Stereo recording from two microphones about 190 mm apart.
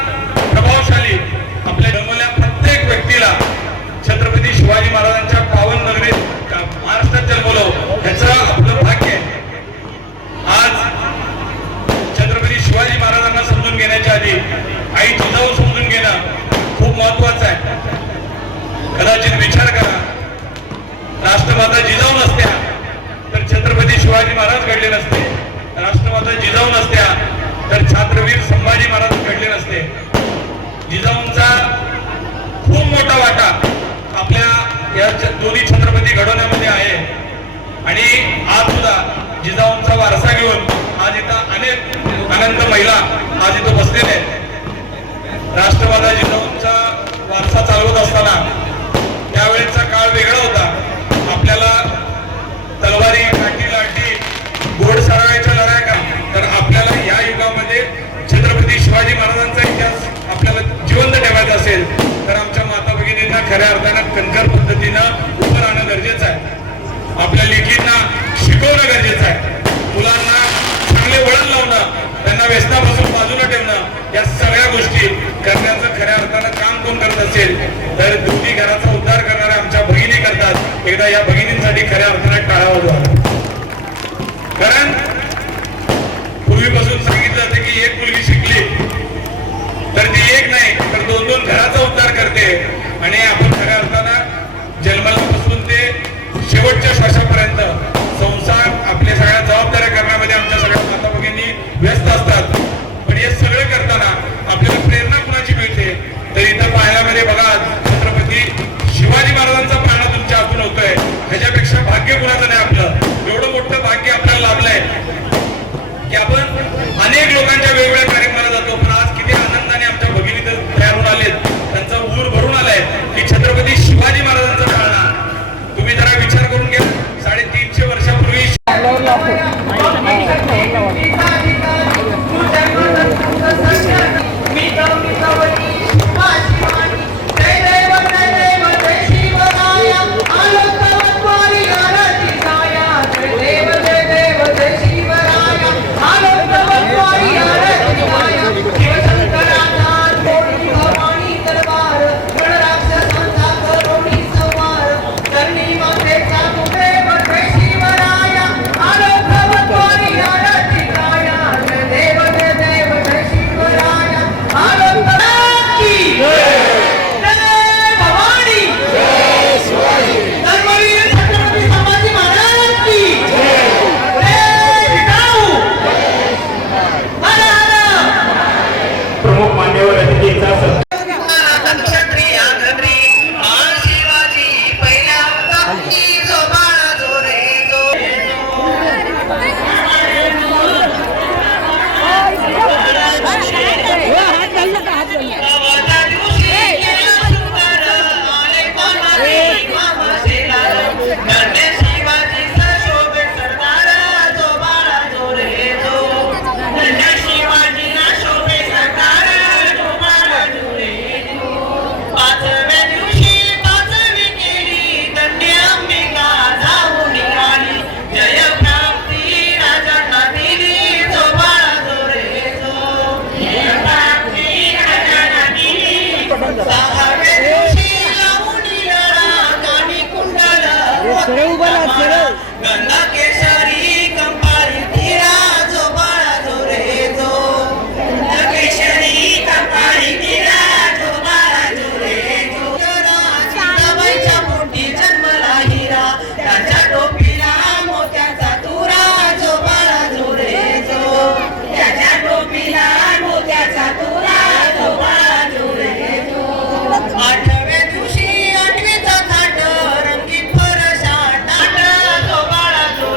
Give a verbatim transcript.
प्रभावशाली आपल्या जन्मल्या प्रत्येक व्यक्तीला छत्रपती शिवाजी महाराजांच्या पावन नगरीत महाराष्ट्रात जन्मलो ह्याचं आपलं भाग्य आहे. आज छत्रपती शिवाजी महाराजांना समजून घेण्याच्या आधी आई जिजाऊ समजून घेणं खूप महत्वाचं आहे. कदाचित विचार करा, राष्ट्रमाता जिजाऊ नसत्या तर छत्रपती शिवाजी महाराज घडले नसते, राष्ट्रमाता जिजाऊ नसत्या तर छत्रवीर संभाजी महाराज घडले नसते. जिजाऊंचा खूप मोठा वाटा आपल्या या दोन्ही छत्रपती घडवण्यामध्ये आहे आणि आज सुद्धा जिजाऊंचा वारसा घेऊन आज इथं अनेक अनंत महिला आज इथं बसलेल्या आहेत. राष्ट्रमाता जिजाऊंचा वारसा चालवत असताना त्यावेळेचा काळ वेगळा होता. आपल्याला तलवारी, काठी, लाठी, घोडसारवायच्या लढाया का, तर आपल्याला या युगामध्ये छत्रपती शिवाजी महाराजांचा इतिहास आपल्याला जिवंत ठेवायचा असेल तर आमच्या माता भगिनींना खऱ्या अर्थानं कणखर पद्धतीनं उभं राहणं गरजेचं आहे. आपल्या लेकींना शिकवणं गरजेचं आहे. मुलांना चांगले वळण लावणं, त्यांना व्यसनापासून बाजूला ठेवणं, या सगळ्या गोष्टी करण्याचं खऱ्या अर्थानं काम कोण करत असेल तर दोन्ही घराचा उद्धार करणाऱ्या आमच्या भगिनी करतात. एकदा या भगिनींसाठी खऱ्या अर्थानं टाळा वाजवा. कारण पूर्वीपासून सांगितलं जातं की एक मुलगी शिकली तर ती एक नाही तर दोन दोन घराचा उद्धार करते आणि आपण खऱ्या अर्थानं जन्मापासून ते शेवटच्या श्वासापर्यंत संसार आपल्या सगळ्या जबाबदाऱ्या करण्यामध्ये आमच्या सगळ्या माता भगिनी व्यस्त असतात. पण हे सगळं करताना आपल्याला प्रेरणा कुणाची मिळते तर इथं पाहण्यामध्ये बघा छत्रपती शिवाजी महाराजांचा पाळणा तुमच्या हातून होतोय. ह्याच्यापेक्षा भाग्य कुणाचं नाही. आपलं एवढं मोठं भाग्य आपल्याला लाभलंय की आपण अनेक लोकांच्या वेगवेगळ्या कार्यक्रमाला जातो. पण आज किती आनंदाने आमच्या भगिनी तयार होऊन आलेत, त्यांचा ऊर भरून आलाय की छत्रपती शिवाजी महाराजांचा पाळणा. तुम्ही जरा विचार करून घ्या, साडेतीनशे वर्षापूर्वी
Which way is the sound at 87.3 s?
60° left (ahead or behind).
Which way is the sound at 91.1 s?
55° left (ahead or behind).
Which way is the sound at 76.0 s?
55° left (ahead or behind).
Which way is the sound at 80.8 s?
55° left (ahead or behind).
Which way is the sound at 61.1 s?
55° left (ahead or behind).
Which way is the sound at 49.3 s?
60° left (ahead or behind).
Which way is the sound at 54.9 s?
55° left (ahead or behind).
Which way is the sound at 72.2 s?
55° left (ahead or behind).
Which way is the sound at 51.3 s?
55° left (ahead or behind).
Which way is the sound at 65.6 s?
55° left (ahead or behind).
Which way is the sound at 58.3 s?
55° left (ahead or behind).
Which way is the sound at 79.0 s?
55° left (ahead or behind).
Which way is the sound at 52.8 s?
60° left (ahead or behind).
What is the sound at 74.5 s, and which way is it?
Music, 55° left (ahead or behind).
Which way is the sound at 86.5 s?
55° left (ahead or behind).